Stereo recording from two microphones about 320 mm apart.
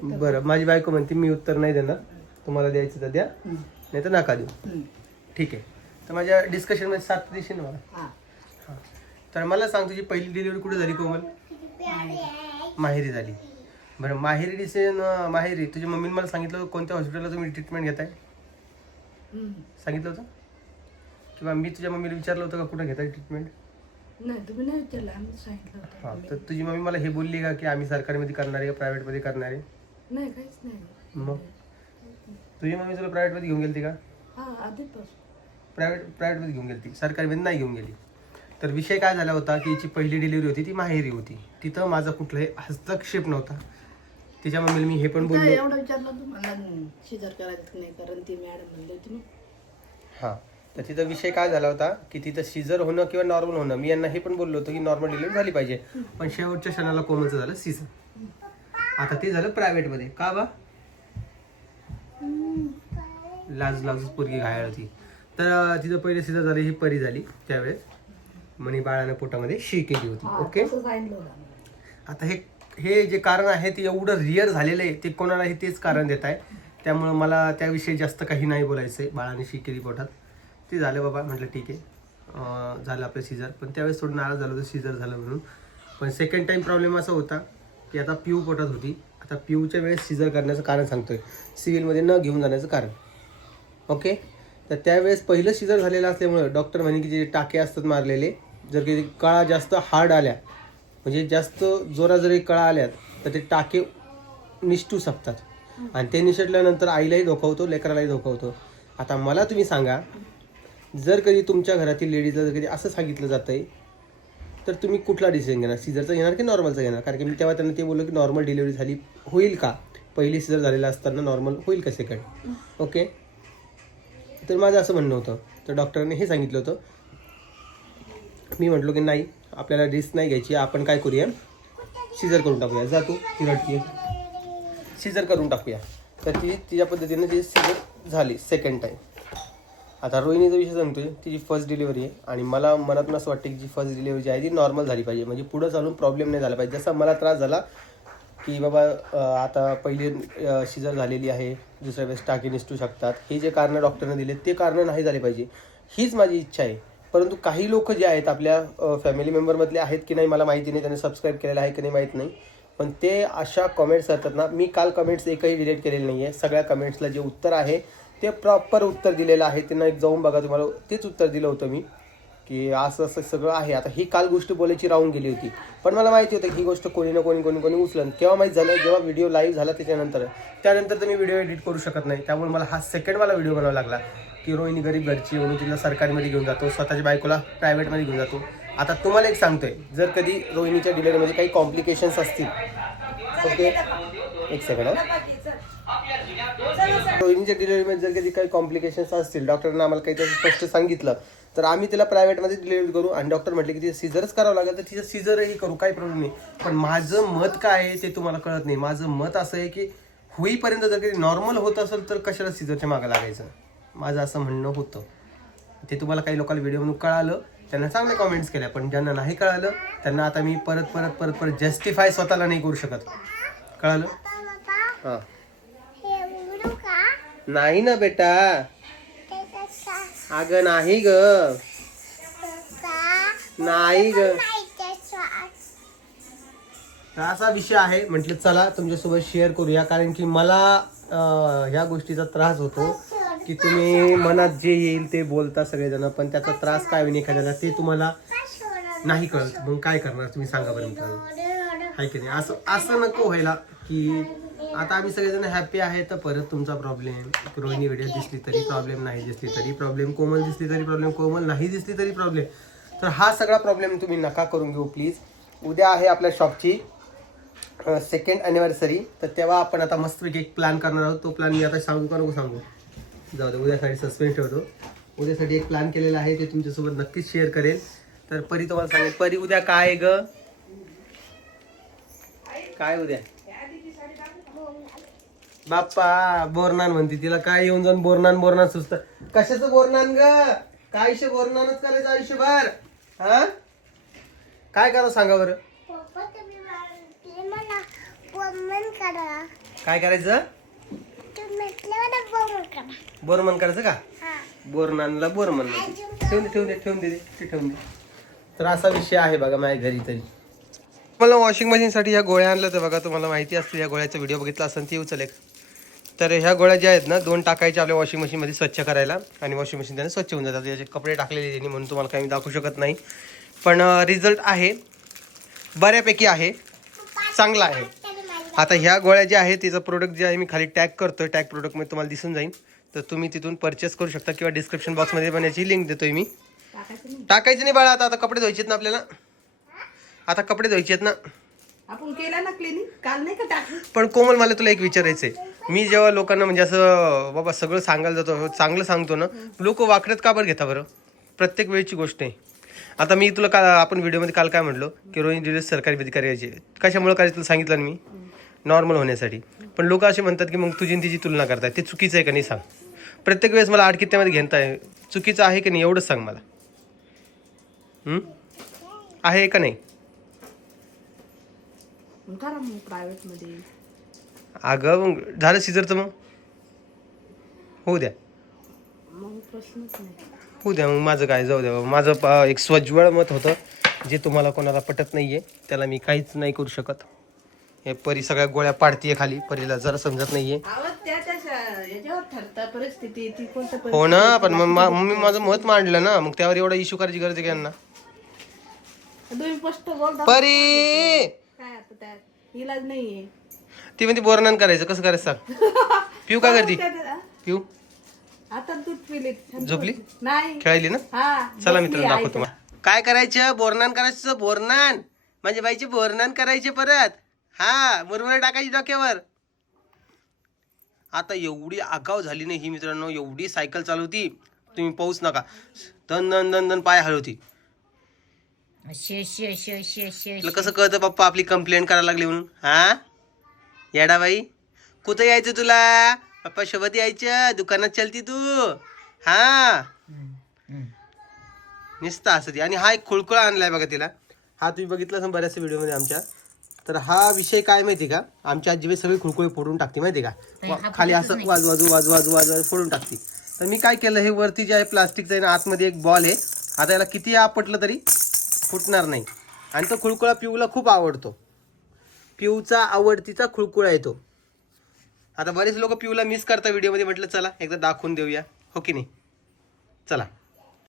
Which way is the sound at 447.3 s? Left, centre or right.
Centre.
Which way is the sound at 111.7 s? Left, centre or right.
Centre.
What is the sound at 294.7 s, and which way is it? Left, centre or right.
A child's voice, centre.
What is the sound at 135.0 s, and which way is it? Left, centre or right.
Speech, centre.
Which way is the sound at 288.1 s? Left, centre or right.
Centre.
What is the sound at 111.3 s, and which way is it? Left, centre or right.
Speech, left.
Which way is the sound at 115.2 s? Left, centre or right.
Centre.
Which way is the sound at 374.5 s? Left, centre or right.
Centre.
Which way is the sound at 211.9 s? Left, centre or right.
Centre.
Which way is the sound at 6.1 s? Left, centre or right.
Centre.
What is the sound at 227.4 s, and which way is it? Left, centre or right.
Speech, centre.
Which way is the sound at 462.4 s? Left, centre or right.
Centre.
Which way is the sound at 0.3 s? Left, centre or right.
Centre.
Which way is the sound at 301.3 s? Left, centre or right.
Centre.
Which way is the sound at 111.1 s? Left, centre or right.
Centre.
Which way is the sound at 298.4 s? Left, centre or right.
Centre.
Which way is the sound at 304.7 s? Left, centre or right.
Centre.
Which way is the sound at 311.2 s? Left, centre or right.
Centre.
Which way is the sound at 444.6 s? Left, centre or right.
Left.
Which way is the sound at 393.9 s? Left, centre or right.
Centre.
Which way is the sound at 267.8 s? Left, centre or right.
Centre.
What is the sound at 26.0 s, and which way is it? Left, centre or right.
A man's voice, centre.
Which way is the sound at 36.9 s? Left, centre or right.
Centre.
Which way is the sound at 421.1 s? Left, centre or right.
Centre.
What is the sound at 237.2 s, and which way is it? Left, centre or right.
Speech, centre.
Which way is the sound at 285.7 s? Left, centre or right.
Centre.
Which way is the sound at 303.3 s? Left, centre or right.
Centre.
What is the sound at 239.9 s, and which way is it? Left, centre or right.
Speech, centre.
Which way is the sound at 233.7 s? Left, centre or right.
Centre.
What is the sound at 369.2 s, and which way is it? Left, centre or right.
A man's voice, centre.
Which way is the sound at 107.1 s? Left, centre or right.
Left.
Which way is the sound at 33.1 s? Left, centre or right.
Centre.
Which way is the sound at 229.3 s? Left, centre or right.
Centre.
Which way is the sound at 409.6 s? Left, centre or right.
Centre.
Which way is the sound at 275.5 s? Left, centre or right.
Centre.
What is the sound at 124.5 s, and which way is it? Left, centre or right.
Speech, centre.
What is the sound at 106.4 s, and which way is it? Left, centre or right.
Speech, centre.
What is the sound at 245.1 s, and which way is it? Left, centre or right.
Speech, centre.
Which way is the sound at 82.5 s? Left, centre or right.
Centre.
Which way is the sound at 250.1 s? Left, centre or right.
Left.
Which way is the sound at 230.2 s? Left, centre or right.
Centre.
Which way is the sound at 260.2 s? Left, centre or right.
Centre.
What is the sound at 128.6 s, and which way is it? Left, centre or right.
Speech, centre.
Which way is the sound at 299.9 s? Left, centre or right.
Centre.